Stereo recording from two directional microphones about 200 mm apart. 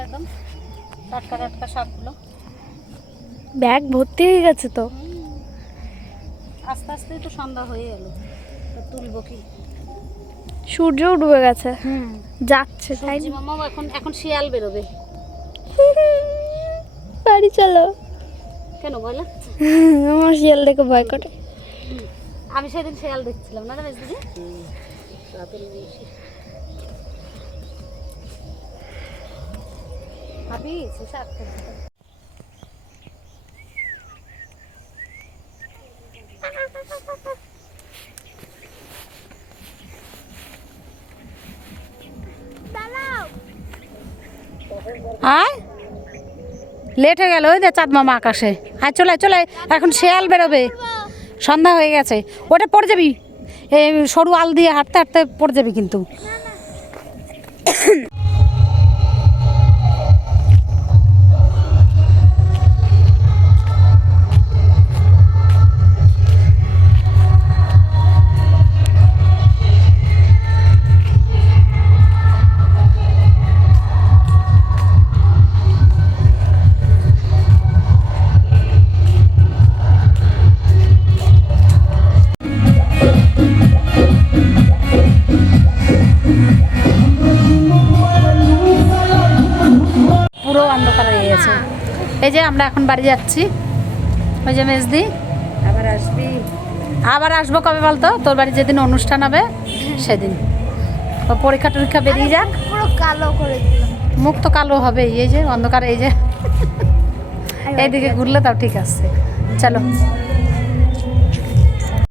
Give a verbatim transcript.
একদম টাটকা টাটকা শাকগুলো। ব্যাগ ভর্তি হয়ে গেছে তো। আস্তে আস্তে তো সন্ধ্যা হয়ে এলো, তুলবো কি? সূর্য ডুবে গেছে। হুম যাচ্ছে তাই মামা। এখন এখন শিয়াল বেরোবে। বাড়ি চলো। কেন ভয় লাগছে? আমার শিয়াল দেখে ভয় করে। আমি সেদিন শিয়াল দেখছিলাম না রমেশ দিদি। ভাবি শাক আয় লেট হয়ে গেল। ওই দে চাঁদ মামা আকাশে। আয় চলে চলে, এখন শিয়াল বেরোবে, সন্ধ্যা হয়ে গেছে। ওটা পড়ে যাবি, এই সরু আল দিয়ে হাঁটতে হাঁটতে পড়ে যাবি কিন্তু। এই যে আমরা এখন বাড়ি যাচ্ছি। ওই যে মেজদি আবার আসবি। আবার আসবো কবে বলতো? তোর বাড়ি যেদিন অনুষ্ঠান হবে সেদিন। ও পরীক্ষা টরীক্ষা বেরিয়ে যাক। পুরো কালো করে দিলাম। মুখ তো কালো হবে, এই যে অন্ধকার। এই যে এইদিকে ঘুরলে তাও ঠিক আছে। চলো।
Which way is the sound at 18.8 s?
5° left (ahead or behind).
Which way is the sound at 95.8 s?
10° right (ahead or behind).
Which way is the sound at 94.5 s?
5° left (ahead or behind).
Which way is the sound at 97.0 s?
10° left (ahead or behind).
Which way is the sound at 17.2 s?
35° left (ahead or behind).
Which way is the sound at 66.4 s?
45° right (ahead or behind).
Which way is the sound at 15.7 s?
35° left (ahead or behind).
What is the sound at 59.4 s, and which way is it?
Music, 25° right (ahead or behind).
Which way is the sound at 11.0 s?
15° left (ahead or behind).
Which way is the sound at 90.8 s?
50° left (ahead or behind).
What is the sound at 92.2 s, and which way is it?
A woman's voice, centre (ahead or behind).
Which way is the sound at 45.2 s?
Centre (ahead or behind).